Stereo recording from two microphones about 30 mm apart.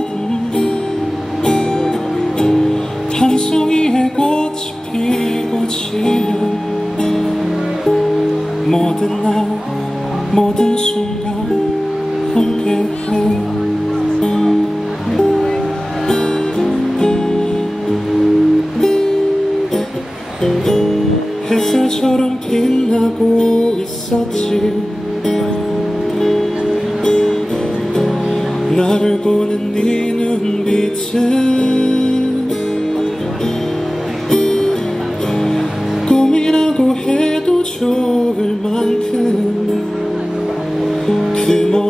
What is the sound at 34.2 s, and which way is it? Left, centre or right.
Music, centre.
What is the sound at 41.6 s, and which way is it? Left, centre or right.
Music, left.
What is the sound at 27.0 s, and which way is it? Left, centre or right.
Music, left.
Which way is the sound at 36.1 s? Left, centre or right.
Left.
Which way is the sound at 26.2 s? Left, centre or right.
Centre.